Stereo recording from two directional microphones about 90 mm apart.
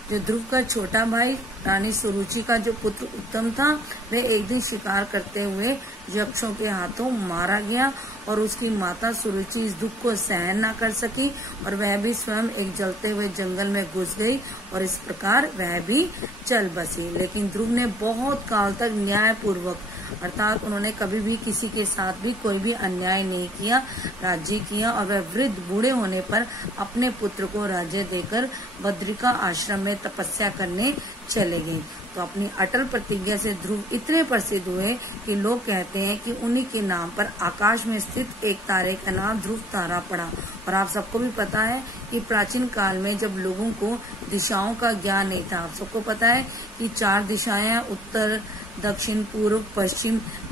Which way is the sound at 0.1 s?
35° right (ahead or behind).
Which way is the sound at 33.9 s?
35° right (ahead or behind).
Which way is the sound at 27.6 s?
40° right (ahead or behind).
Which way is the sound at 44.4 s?
35° right (ahead or behind).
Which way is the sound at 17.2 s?
35° right (ahead or behind).